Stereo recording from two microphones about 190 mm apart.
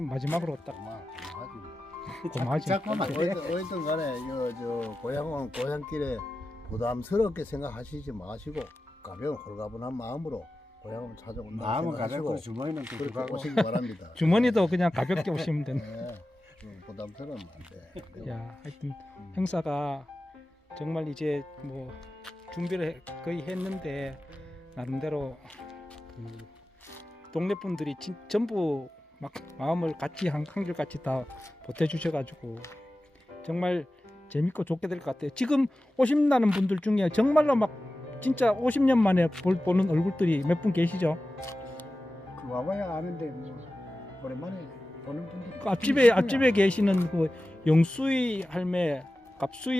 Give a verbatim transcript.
마지막으로 딱 고마지. 잠깐만 어쨌든 간에 저, 저 고향은 고향길에 부담스럽게 생각하시지 마시고 가벼운 홀가분한 마음으로 고향을 찾아온다. 마음은 가볍고 주머니는 그렇게 오시기 바랍니다. 주머니도 그냥 가볍게 오시면 되는. 네, 부담스러우면 안 돼. 야, 하여튼 음. 행사가 정말 이제 뭐 준비를 거의 했는데 나름대로 그 동네 분들이 진, 전부 막 마음을 같이 한, 한결 같이 다 보태주셔가지고 정말 재밌고 좋게 될 것 같아요. 지금 오신다는 분들 중에 정말로 막 진짜 오십 년 만에 볼, 보는 얼굴들이 몇 분 계시죠? 그 와봐야 아는데 뭐 오랜만에 보는 분들. 그 앞집에 앞집에 계시는 그 영수이 할매, 갑수이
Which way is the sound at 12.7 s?
10° right (ahead or behind).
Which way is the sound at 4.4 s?
15° left (ahead or behind).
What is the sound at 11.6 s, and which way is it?
A man's voice, 30° right (ahead or behind).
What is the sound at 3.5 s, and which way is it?
Speech, 40° left (ahead or behind).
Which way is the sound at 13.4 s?
Centre (ahead or behind).